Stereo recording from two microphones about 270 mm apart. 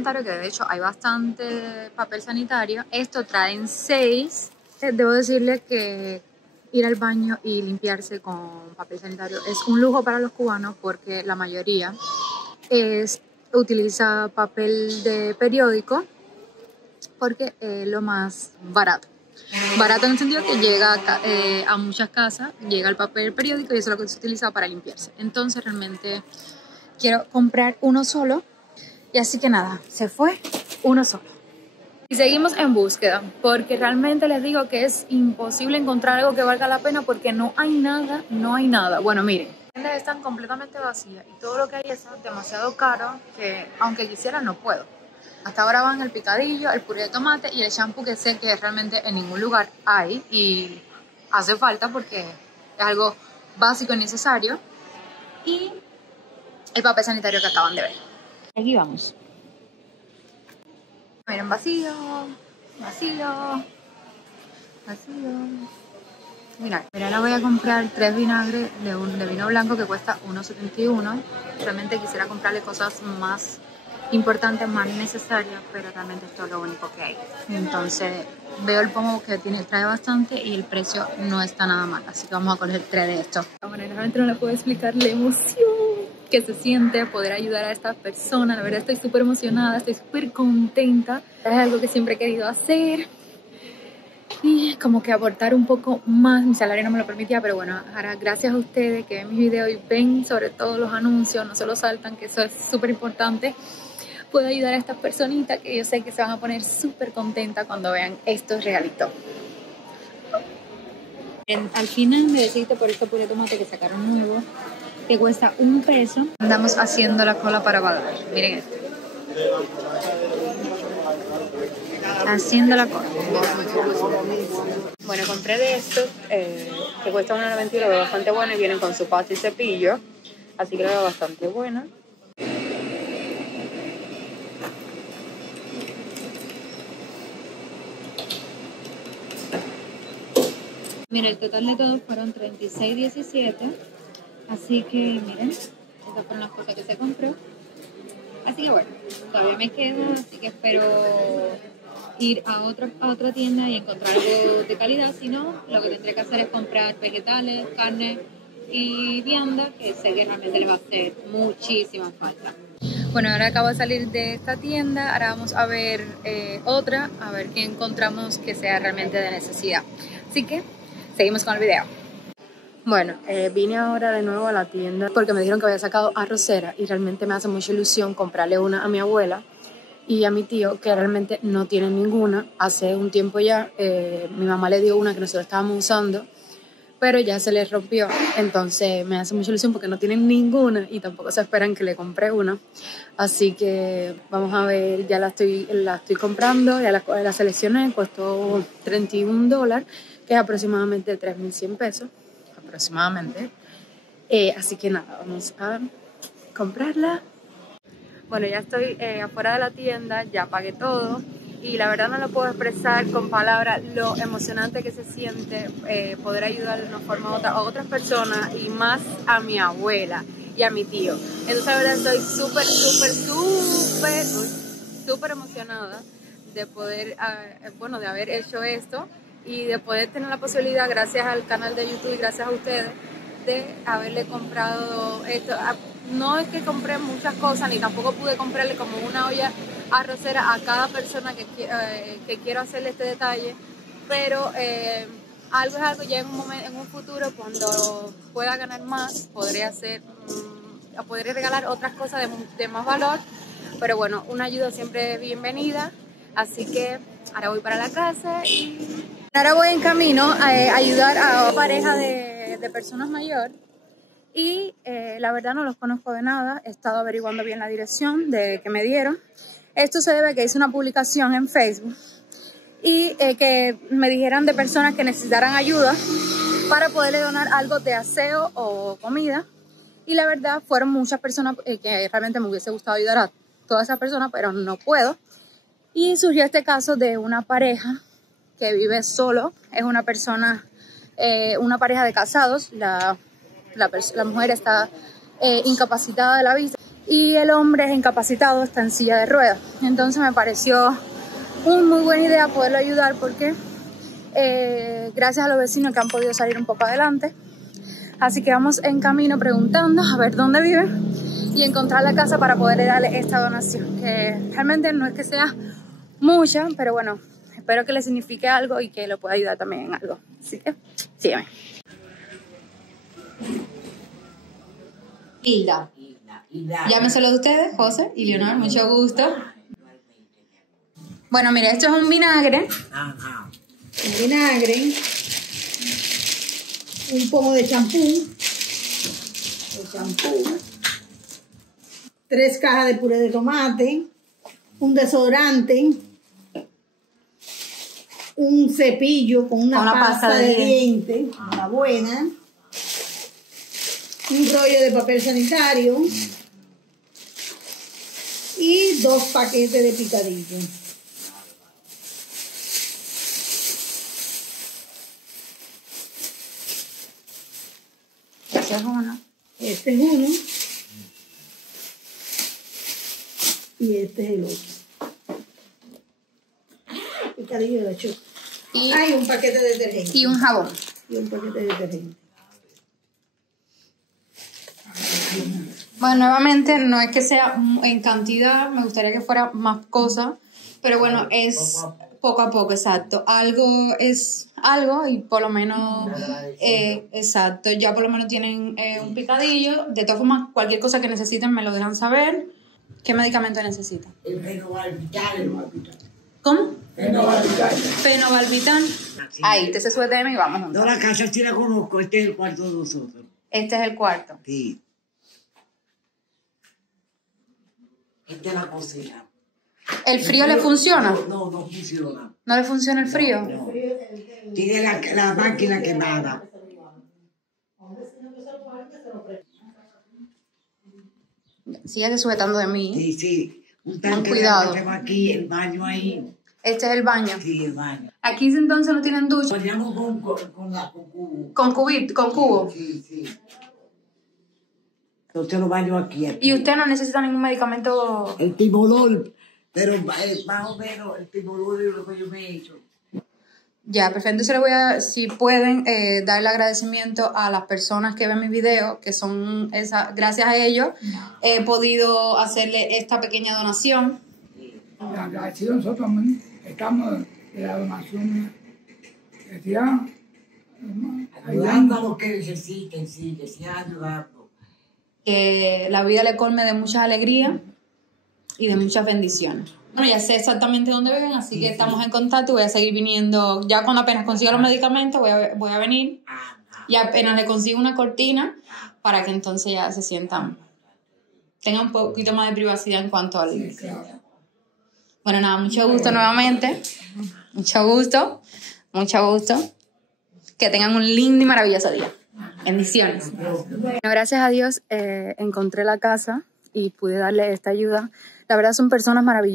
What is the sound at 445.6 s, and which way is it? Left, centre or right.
Speech, centre.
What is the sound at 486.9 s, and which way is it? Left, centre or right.
Speech, right.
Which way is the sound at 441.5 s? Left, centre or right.
Centre.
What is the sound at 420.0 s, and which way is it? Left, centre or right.
A woman's voice, centre.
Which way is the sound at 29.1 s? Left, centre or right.
Centre.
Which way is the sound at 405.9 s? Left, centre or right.
Right.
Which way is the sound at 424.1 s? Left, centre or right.
Left.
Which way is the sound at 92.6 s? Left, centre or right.
Centre.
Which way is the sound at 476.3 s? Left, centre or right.
Right.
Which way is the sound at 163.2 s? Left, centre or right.
Centre.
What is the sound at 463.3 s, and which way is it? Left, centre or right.
Speech, right.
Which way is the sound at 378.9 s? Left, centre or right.
Right.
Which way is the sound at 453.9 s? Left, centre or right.
Centre.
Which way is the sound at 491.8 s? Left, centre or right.
Right.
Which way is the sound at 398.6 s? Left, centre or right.
Right.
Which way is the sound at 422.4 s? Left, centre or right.
Centre.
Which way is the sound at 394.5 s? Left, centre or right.
Right.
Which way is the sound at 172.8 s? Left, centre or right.
Centre.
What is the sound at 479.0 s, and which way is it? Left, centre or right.
A woman's voice, centre.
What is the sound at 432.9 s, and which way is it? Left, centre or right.
Speech, left.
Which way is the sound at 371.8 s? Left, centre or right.
Centre.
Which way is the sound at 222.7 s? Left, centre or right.
Right.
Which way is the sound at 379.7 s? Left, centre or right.
Centre.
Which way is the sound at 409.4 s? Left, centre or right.
Centre.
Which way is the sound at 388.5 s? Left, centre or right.
Right.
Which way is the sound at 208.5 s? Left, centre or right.
Centre.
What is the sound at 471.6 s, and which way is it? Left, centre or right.
Speech, centre.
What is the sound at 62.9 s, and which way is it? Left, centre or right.
A woman's voice, centre.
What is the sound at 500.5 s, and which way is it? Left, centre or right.
A woman's voice, centre.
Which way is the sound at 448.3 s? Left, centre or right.
Centre.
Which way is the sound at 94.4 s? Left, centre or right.
Centre.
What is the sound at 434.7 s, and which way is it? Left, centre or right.
A woman's voice, left.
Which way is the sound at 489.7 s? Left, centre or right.
Right.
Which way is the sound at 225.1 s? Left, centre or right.
Centre.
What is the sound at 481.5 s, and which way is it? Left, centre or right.
Speech, right.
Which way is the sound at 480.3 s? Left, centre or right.
Right.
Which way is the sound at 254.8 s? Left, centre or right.
Centre.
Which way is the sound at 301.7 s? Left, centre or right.
Centre.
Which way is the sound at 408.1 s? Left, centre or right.
Right.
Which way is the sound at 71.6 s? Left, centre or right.
Centre.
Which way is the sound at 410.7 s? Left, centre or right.
Left.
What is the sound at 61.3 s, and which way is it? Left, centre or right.
A woman's voice, centre.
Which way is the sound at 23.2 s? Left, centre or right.
Centre.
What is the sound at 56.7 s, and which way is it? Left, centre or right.
A woman's voice, centre.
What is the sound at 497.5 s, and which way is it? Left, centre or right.
Speech, centre.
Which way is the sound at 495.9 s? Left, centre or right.
Centre.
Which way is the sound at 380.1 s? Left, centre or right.
Centre.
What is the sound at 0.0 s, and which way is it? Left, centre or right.
A woman's voice, centre.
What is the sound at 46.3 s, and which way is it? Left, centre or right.
A woman's voice, centre.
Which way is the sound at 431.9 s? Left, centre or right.
Centre.